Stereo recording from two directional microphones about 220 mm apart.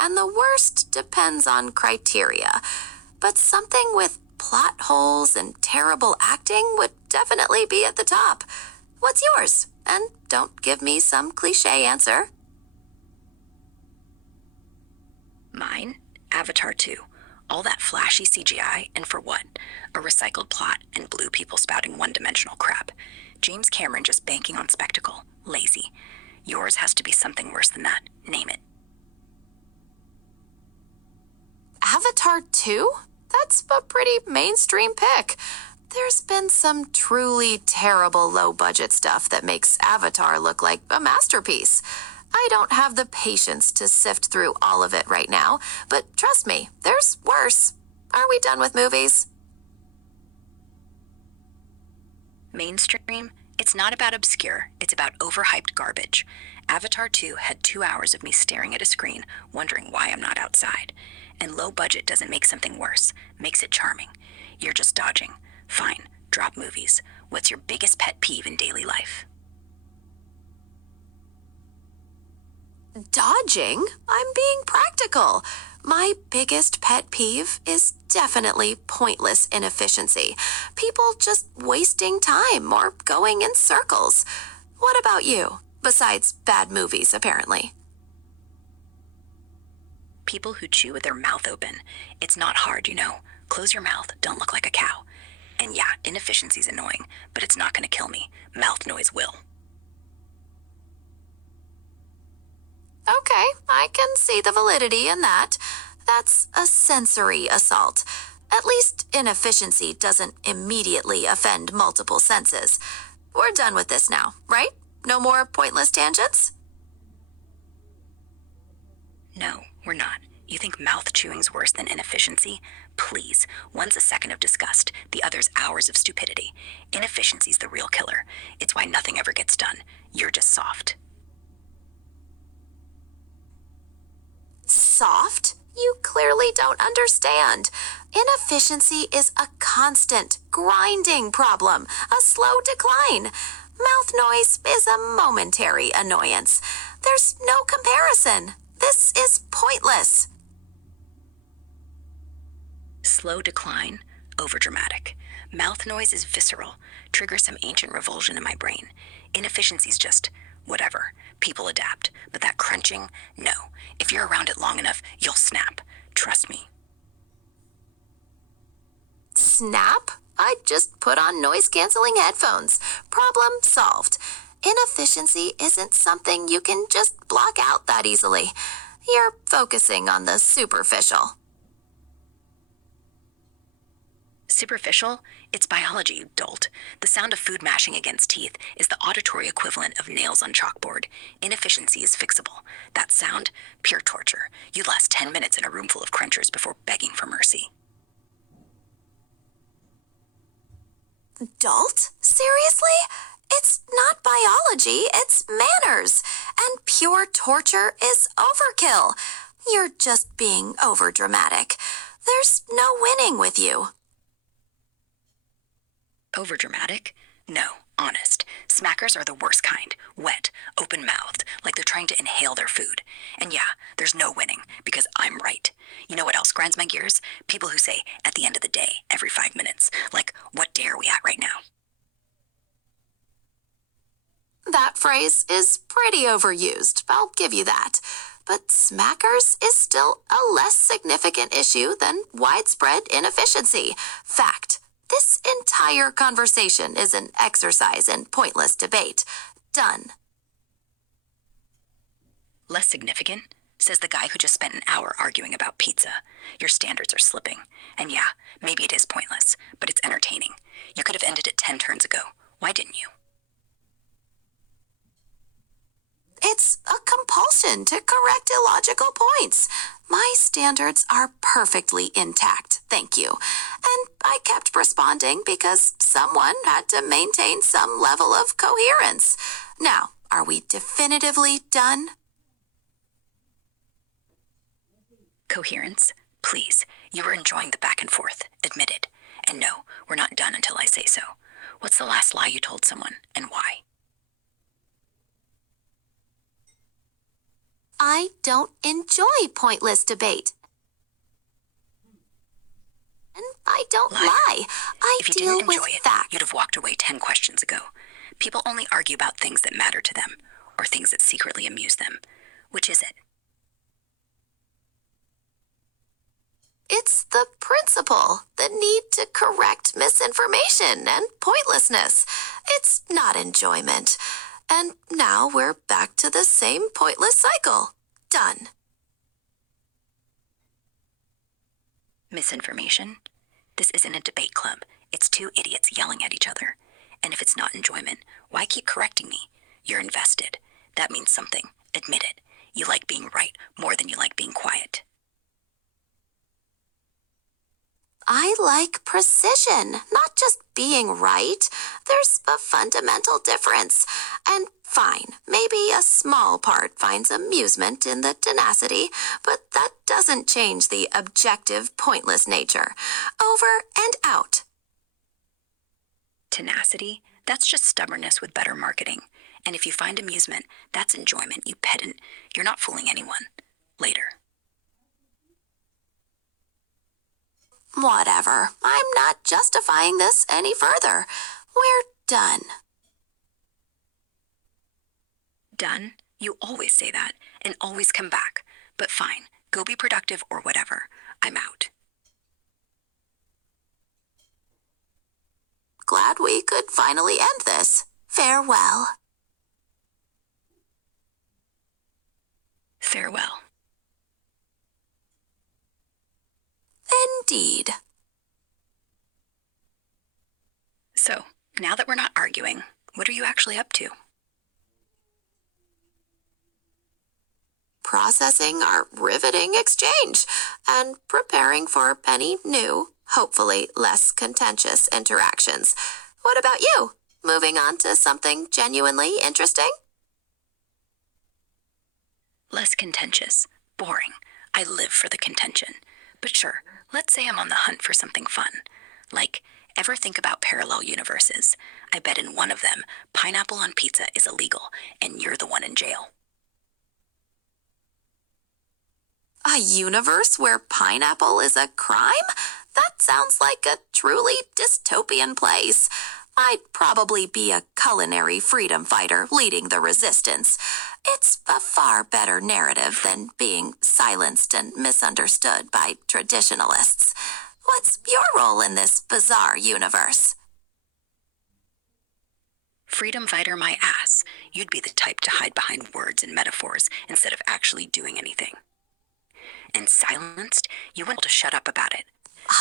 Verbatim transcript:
and the worst depends on criteria. But something with plot holes and terrible acting would definitely be at the top. What's yours? And don't give me some cliche answer. Mine? Avatar two. All that flashy C G I, and for what? A recycled plot and blue people spouting one-dimensional crap. James Cameron just banking on spectacle. Lazy. Yours has to be something worse than that. Name it. Avatar two? That's a pretty mainstream pick. There's been some truly terrible low-budget stuff that makes Avatar look like a masterpiece. I don't have the patience to sift through all of it right now, but trust me, there's worse. Are we done with movies? Mainstream? It's not about obscure, it's about overhyped garbage. Avatar two had two hours of me staring at a screen, wondering why I'm not outside. And low budget doesn't make something worse, makes it charming. You're just dodging. Fine, drop movies. What's your biggest pet peeve in daily life? Dodging? I'm being practical. My biggest pet peeve is definitely pointless inefficiency. People just wasting time or going in circles. What about you? Besides bad movies, apparently. People who chew with their mouth open. It's not hard, you know. Close your mouth, don't look like a cow. And yeah, inefficiency's annoying, but it's not gonna kill me. Mouth noise will. Okay, I can see the validity in that. That's a sensory assault. At least inefficiency doesn't immediately offend multiple senses. We're done with this now, right? No more pointless tangents? No, we're not. You think mouth chewing's worse than inefficiency? Please, one's a second of disgust, the other's hours of stupidity. Inefficiency's the real killer. It's why nothing ever gets done. You're just soft. Soft? You clearly don't understand. Inefficiency is a constant, grinding problem, a slow decline. Mouth noise is a momentary annoyance. There's no comparison. This is pointless. Slow decline, overdramatic. Mouth noise is visceral, triggers some ancient revulsion in my brain. Inefficiency's just whatever. People adapt, but that crunching, no. If you're around it long enough, you'll snap. Trust me. Snap? I just put on noise-canceling headphones. Problem solved. Inefficiency isn't something you can just block out that easily. You're focusing on the superficial. Superficial? It's biology, you dolt. The sound of food mashing against teeth is the auditory equivalent of nails on chalkboard. Inefficiency is fixable. That sound, pure torture. You'd last ten minutes in a room full of crunchers before begging for mercy. Dolt? Seriously? It's not biology, it's manners. And pure torture is overkill. You're just being overdramatic. There's no winning with you. Overdramatic? No, honest. Smackers are the worst kind. Wet, open-mouthed, like they're trying to inhale their food. And yeah, there's no winning, because I'm right. You know what else grinds my gears? People who say, at the end of the day, every five minutes. Like, what day are we at right now? That phrase is pretty overused, I'll give you that. But smackers is still a less significant issue than widespread inefficiency. Fact. This entire conversation is an exercise in pointless debate. Done. Less significant, says the guy who just spent an hour arguing about pizza. Your standards are slipping. And yeah, maybe it is pointless, but it's entertaining. You could have ended it ten turns ago. Why didn't you? It's a compulsion to correct illogical points. My standards are perfectly intact, thank you. And I kept responding because someone had to maintain some level of coherence. Now, are we definitively done? Coherence? Please. You were enjoying the back and forth. Admit it. And no, we're not done until I say so. What's the last lie you told someone, and why? I don't enjoy pointless debate. And I don't Liar. lie. I if you deal didn't enjoy with it, facts. You'd have walked away ten questions ago. People only argue about things that matter to them, or things that secretly amuse them. Which is it? It's the principle, the need to correct misinformation and pointlessness. It's not enjoyment. And now we're back to the same pointless cycle. Done. Misinformation? This isn't a debate club. It's two idiots yelling at each other. And if it's not enjoyment, why keep correcting me? You're invested. That means something. Admit it. You like being right more than you like being quiet. I like precision, not just being right. There's a fundamental difference. And fine, maybe a small part finds amusement in the tenacity, but that doesn't change the objective, pointless nature. Over and out. Tenacity? That's just stubbornness with better marketing. And if you find amusement, that's enjoyment, you pedant. You're not fooling anyone. Later. Whatever. I'm not justifying this any further. We're done. Done? You always say that, and always come back. But fine, go be productive or whatever. I'm out. Glad we could finally end this. Farewell. Farewell. Indeed. So, now that we're not arguing, what are you actually up to? Processing our riveting exchange and preparing for any new, hopefully less contentious interactions. What about you? Moving on to something genuinely interesting? Less contentious. Boring. I live for the contention. But sure, let's say I'm on the hunt for something fun. Like, ever think about parallel universes? I bet in one of them, pineapple on pizza is illegal, and you're the one in jail. A universe where pineapple is a crime? That sounds like a truly dystopian place. I'd probably be a culinary freedom fighter leading the resistance. It's a far better narrative than being silenced and misunderstood by traditionalists. What's your role in this bizarre universe? Freedom fighter my ass. You'd be the type to hide behind words and metaphors instead of actually doing anything. And silenced, you wouldn't be able to shut up about it.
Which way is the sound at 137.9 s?
40° right (ahead or behind).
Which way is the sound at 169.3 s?
40° right (ahead or behind).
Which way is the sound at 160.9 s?
45° right (ahead or behind).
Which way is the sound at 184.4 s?
45° right (ahead or behind).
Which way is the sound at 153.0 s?
45° right (ahead or behind).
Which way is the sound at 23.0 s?
50° right (ahead or behind).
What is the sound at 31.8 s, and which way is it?
A woman's voice, 40° right (ahead or behind).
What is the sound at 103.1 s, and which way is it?
A woman's voice, 40° right (ahead or behind).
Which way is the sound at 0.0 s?
40° right (ahead or behind).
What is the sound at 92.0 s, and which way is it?
Speech, 45° right (ahead or behind).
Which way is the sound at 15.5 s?
45° right (ahead or behind).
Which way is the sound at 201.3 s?
40° right (ahead or behind).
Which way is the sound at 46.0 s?
40° right (ahead or behind).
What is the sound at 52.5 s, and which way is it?
Speech, 45° right (ahead or behind).